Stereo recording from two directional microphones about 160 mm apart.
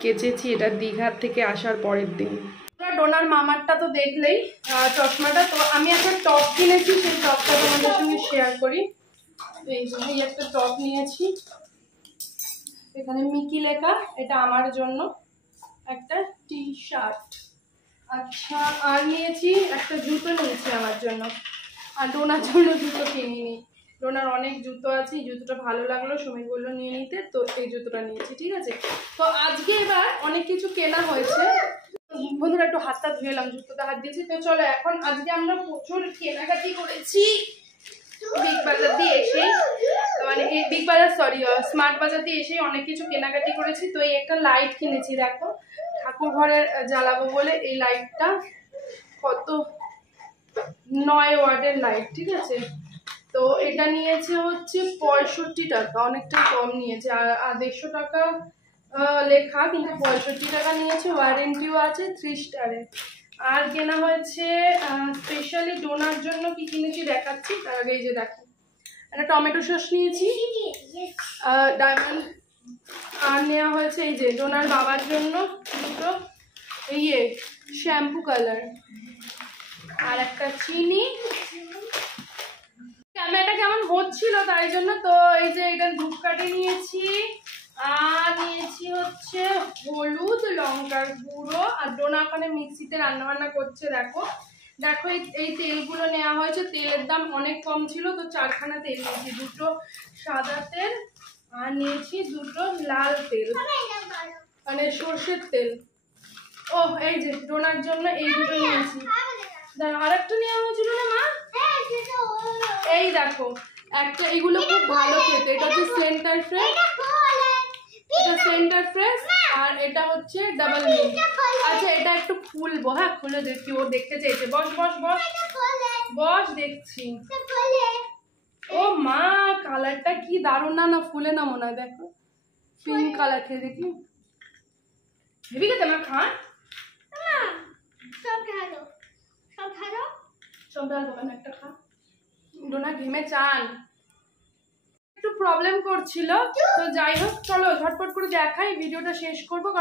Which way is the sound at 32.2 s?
10° right (ahead or behind).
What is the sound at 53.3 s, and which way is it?
Speech, 20° right (ahead or behind).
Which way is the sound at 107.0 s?
20° right (ahead or behind).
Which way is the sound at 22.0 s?
20° right (ahead or behind).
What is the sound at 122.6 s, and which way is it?
A child's voice, 10° right (ahead or behind).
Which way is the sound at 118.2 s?
30° right (ahead or behind).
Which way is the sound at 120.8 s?
5° right (ahead or behind).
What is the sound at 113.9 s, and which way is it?
Speech, 25° right (ahead or behind).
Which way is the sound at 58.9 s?
20° right (ahead or behind).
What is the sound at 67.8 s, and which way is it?
A woman's voice, 25° right (ahead or behind).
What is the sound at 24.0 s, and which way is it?
A woman's voice, 15° right (ahead or behind).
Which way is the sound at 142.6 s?
25° right (ahead or behind).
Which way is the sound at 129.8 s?
15° right (ahead or behind).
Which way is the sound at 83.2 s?
15° right (ahead or behind).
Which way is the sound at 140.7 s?
20° right (ahead or behind).